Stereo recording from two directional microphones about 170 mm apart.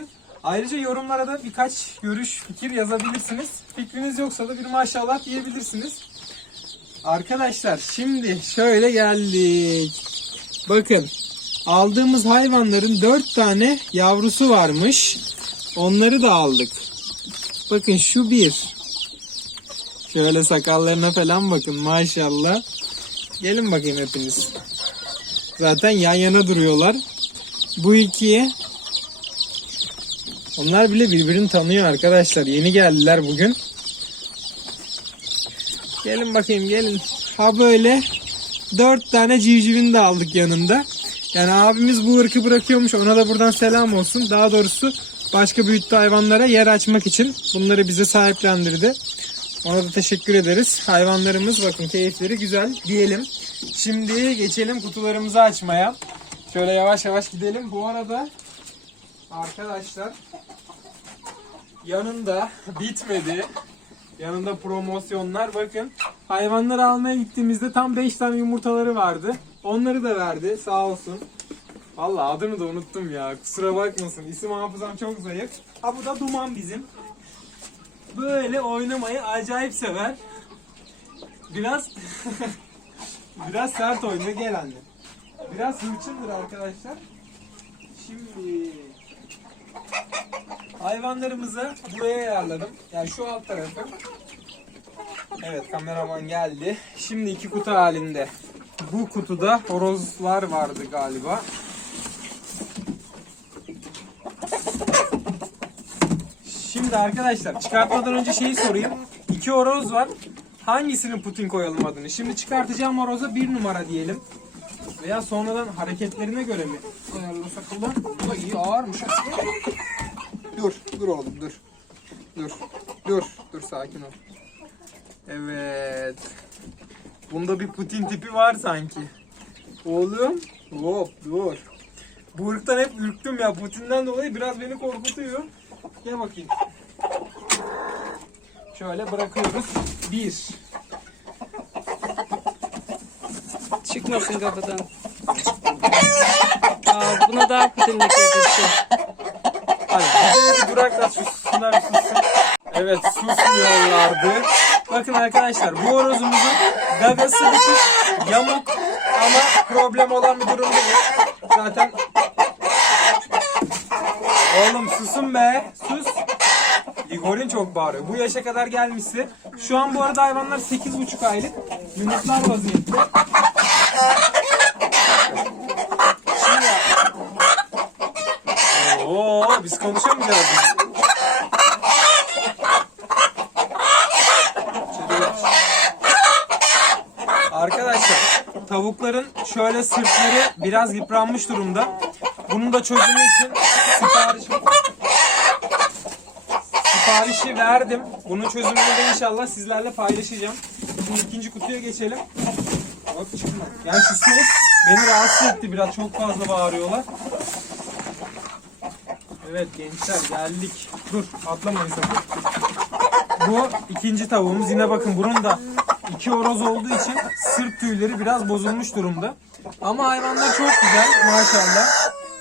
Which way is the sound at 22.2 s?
45° right (ahead or behind).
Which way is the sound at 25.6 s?
45° right (ahead or behind).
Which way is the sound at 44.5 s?
70° right (ahead or behind).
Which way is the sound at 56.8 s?
45° right (ahead or behind).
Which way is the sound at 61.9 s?
10° right (ahead or behind).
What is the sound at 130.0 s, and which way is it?
Speech, 10° left (ahead or behind).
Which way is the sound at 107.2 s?
Centre (ahead or behind).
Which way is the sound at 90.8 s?
10° right (ahead or behind).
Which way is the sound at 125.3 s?
10° left (ahead or behind).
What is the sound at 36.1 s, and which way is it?
Speech, 50° right (ahead or behind).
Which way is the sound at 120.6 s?
5° left (ahead or behind).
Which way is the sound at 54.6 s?
55° right (ahead or behind).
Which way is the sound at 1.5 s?
5° right (ahead or behind).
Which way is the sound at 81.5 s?
5° right (ahead or behind).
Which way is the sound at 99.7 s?
5° right (ahead or behind).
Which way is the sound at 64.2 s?
5° right (ahead or behind).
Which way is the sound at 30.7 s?
45° right (ahead or behind).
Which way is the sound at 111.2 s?
10° left (ahead or behind).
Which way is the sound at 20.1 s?
35° right (ahead or behind).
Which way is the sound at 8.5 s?
65° right (ahead or behind).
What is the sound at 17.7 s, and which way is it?
Speech, 35° right (ahead or behind).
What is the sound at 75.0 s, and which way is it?
Speech, 10° right (ahead or behind).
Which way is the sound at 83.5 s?
5° right (ahead or behind).